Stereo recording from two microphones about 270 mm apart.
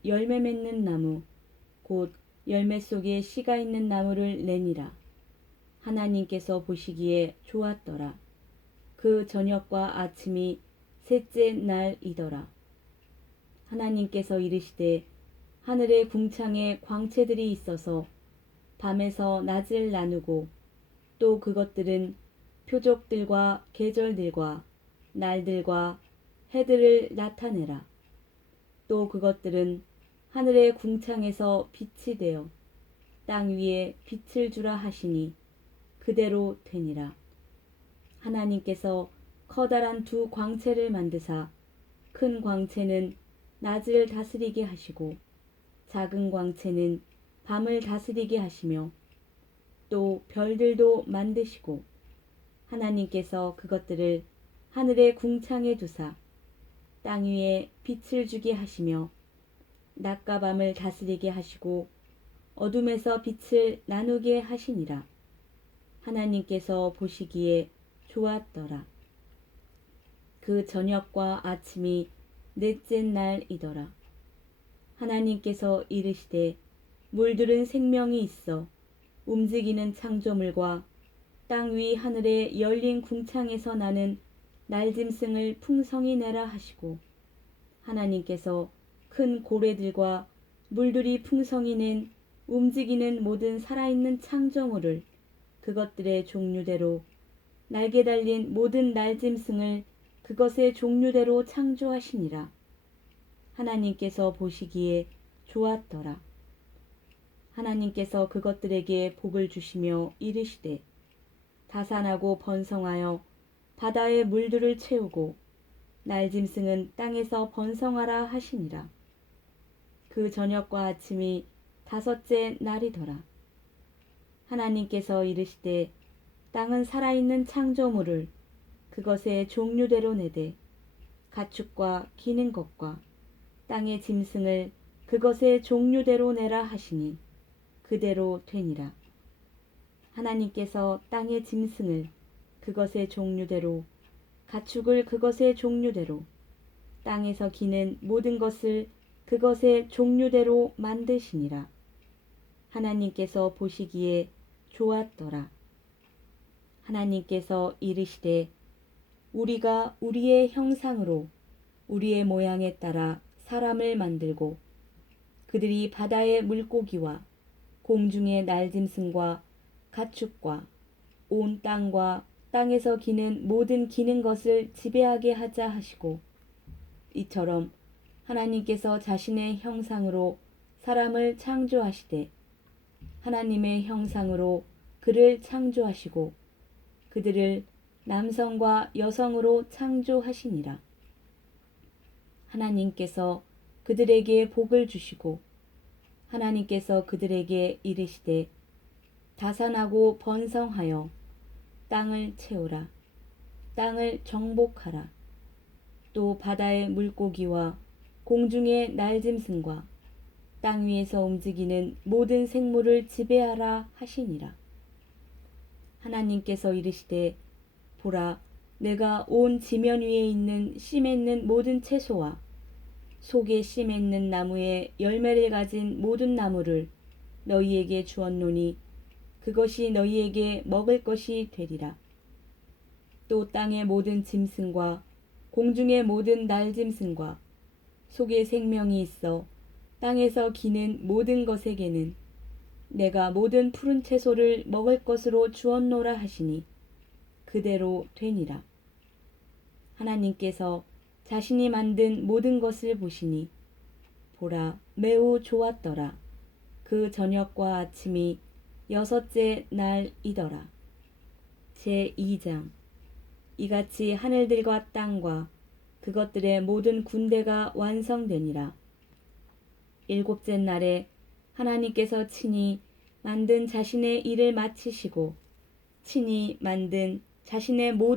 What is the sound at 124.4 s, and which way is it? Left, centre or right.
Speech, centre.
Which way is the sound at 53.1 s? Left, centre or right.
Right.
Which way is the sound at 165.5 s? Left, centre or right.
Right.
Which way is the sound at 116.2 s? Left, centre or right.
Right.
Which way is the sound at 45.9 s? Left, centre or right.
Right.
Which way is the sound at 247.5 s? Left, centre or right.
Right.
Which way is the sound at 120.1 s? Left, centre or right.
Right.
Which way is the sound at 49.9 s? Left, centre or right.
Right.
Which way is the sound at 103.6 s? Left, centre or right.
Right.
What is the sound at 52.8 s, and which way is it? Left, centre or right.
A woman's voice, right.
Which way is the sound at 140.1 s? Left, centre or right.
Centre.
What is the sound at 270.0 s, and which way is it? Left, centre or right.
Speech, right.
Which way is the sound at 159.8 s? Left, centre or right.
Right.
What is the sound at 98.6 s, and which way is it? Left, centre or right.
Speech, right.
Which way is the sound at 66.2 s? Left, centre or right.
Right.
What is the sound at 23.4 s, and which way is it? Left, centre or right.
Speech, right.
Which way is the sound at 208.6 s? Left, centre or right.
Right.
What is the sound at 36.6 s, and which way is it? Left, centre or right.
Speech, right.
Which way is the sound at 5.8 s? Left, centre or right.
Right.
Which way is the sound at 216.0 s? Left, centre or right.
Right.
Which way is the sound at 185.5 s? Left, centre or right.
Right.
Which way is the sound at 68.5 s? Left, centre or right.
Right.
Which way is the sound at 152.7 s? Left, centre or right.
Centre.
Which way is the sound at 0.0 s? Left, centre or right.
Right.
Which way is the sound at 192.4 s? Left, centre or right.
Right.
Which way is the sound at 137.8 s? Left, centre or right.
Centre.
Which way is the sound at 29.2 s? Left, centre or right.
Right.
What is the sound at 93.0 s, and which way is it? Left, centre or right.
Speech, right.